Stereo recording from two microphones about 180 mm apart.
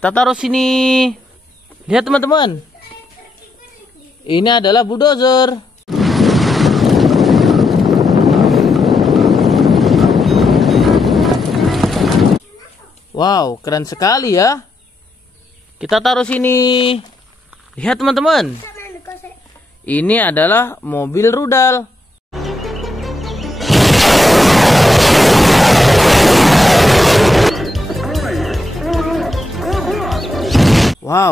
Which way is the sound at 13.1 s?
20° left (ahead or behind).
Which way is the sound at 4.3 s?
25° left (ahead or behind).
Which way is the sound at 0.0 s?
5° left (ahead or behind).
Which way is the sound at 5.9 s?
Centre (ahead or behind).